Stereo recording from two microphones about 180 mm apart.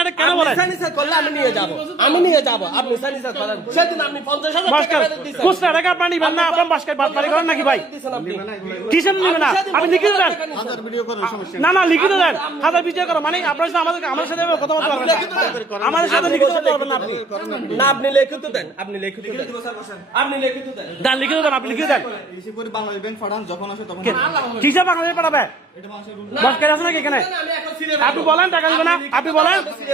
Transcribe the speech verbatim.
আমি নিয়ে যাবো আমি নিয়ে যাবো আপনি সেদিন আপনি পঞ্চাশ হাজার টাকা আপনি নিবেন না আপনার বাসকায় বাটপারি করেন নাকি ভাই কিসের নিবেন না আপনি লিখিত দেন না না লিখিত দেন হাজার ভিডিও করো মানে আপনার সাথে আমাদের আমাদের সাথে কথা বলতে পারবেন না আমাদের সাথে লিখিত করতে পারবেন না আপনি না আপনি লিখিত দেন আপনি লিখিত দেন আপনি লিখিত দেন দেন লিখিত দেন আপনি লিখিত দেন রিসিভ করে বাংলাদেশ ব্যাংক পাঠান যখন আসে তখন কিসে বাংলাদেশ পাঠাবে এটা বাসকায় আছে নাকি এখানে আপনি বলেন টাকা দিবেন না আপনি বলেন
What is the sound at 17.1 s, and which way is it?
A man's voice, 35° left (ahead or behind).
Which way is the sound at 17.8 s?
10° left (ahead or behind).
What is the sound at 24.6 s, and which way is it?
A man's voice, 10° left (ahead or behind).